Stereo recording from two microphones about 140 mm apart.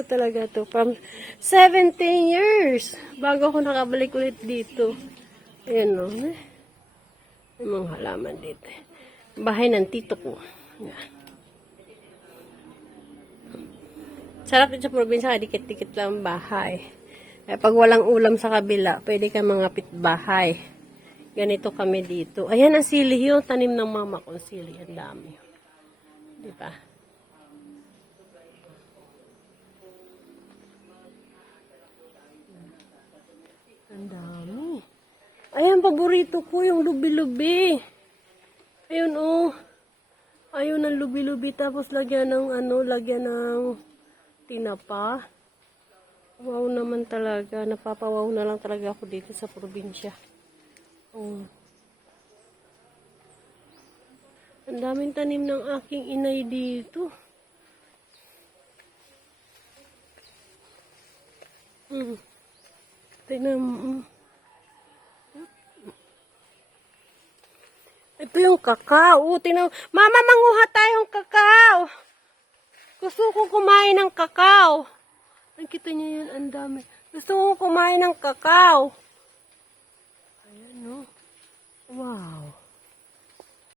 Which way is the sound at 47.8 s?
15° right (ahead or behind).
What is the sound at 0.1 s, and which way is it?
A woman's voice, 15° right (ahead or behind).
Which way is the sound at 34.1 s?
25° left (ahead or behind).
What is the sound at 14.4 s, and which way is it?
A woman's voice, centre (ahead or behind).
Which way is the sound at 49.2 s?
10° right (ahead or behind).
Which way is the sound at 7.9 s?
15° left (ahead or behind).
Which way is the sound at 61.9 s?
30° right (ahead or behind).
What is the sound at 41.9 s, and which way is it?
Speech, 15° left (ahead or behind).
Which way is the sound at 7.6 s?
5° left (ahead or behind).